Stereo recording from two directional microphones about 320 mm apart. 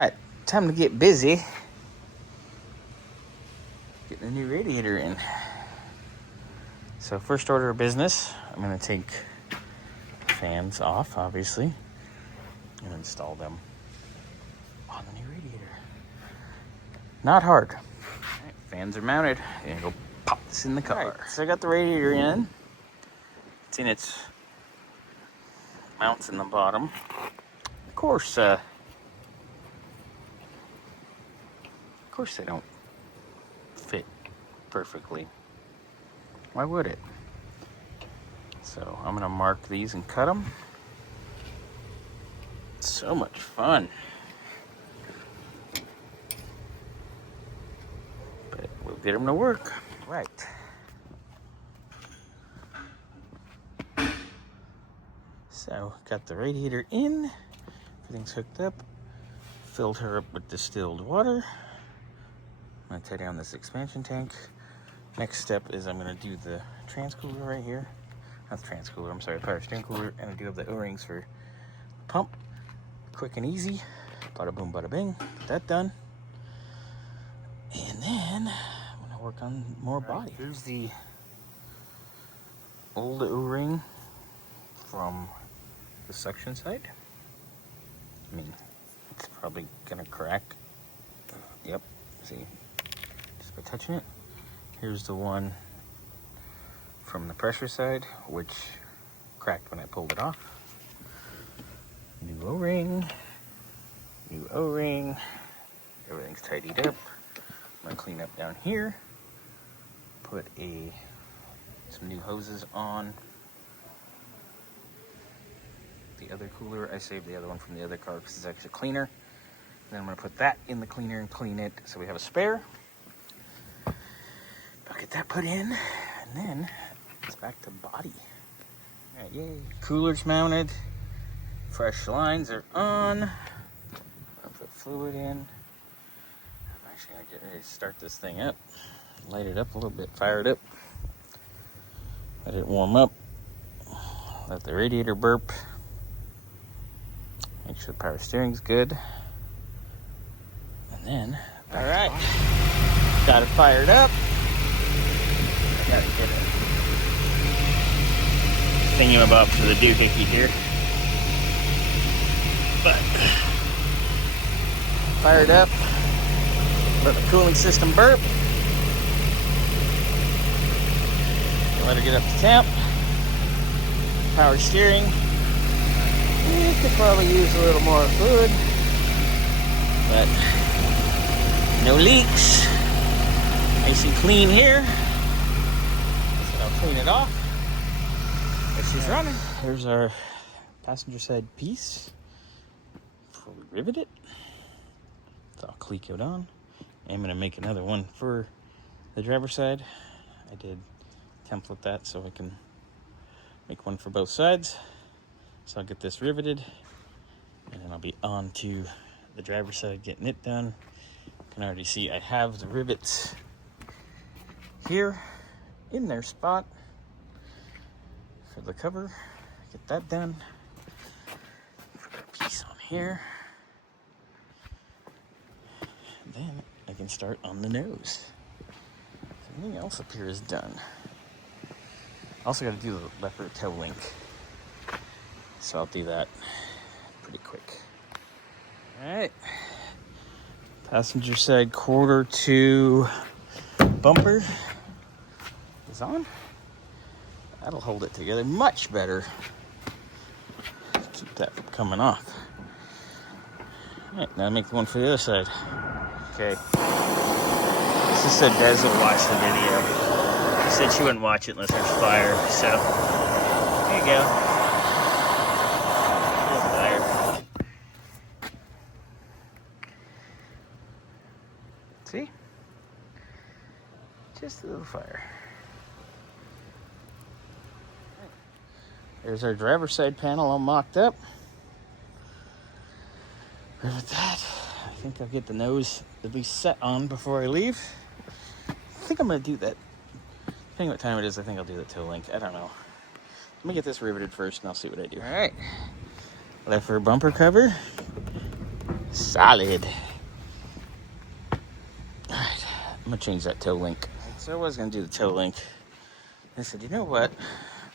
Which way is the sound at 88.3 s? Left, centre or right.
Centre.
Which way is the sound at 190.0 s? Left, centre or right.
Centre.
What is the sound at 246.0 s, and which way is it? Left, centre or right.
Speech, centre.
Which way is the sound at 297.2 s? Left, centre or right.
Right.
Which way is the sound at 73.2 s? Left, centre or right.
Centre.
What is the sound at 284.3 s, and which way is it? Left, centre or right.
Speech, centre.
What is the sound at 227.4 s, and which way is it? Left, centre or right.
Speech, centre.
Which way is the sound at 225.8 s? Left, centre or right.
Centre.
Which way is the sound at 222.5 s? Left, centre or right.
Centre.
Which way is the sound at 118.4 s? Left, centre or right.
Centre.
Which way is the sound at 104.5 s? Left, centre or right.
Centre.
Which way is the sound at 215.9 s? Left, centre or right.
Centre.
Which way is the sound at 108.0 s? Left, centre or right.
Centre.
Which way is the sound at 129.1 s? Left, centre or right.
Centre.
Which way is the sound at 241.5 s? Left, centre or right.
Right.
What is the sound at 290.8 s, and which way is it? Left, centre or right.
Speech, centre.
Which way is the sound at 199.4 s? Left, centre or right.
Centre.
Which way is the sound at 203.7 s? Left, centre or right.
Right.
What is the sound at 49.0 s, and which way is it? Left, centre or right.
Speech, centre.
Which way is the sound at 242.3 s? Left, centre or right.
Centre.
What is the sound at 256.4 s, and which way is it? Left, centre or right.
Vehicle, centre.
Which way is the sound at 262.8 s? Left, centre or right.
Centre.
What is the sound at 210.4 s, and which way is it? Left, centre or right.
Speech, right.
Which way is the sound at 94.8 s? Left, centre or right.
Centre.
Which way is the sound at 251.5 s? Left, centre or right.
Right.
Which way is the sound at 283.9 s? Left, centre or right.
Centre.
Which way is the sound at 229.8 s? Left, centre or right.
Centre.